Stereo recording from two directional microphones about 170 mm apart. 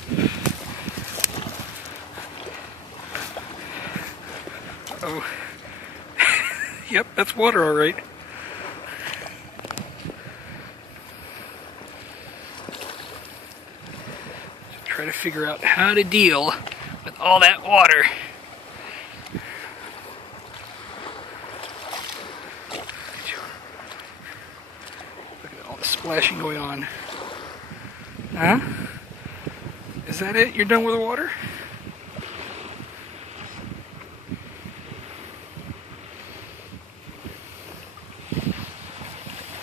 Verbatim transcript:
Uh-oh. Yep, that's water, all right. So try to figure out how to deal with all that water. Look at all the splashing going on. Huh? Is that it? You're done with the water?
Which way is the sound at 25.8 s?
10° right (ahead or behind).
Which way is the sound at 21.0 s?
30° left (ahead or behind).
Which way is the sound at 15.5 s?
10° right (ahead or behind).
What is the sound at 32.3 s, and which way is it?
Waves, 40° right (ahead or behind).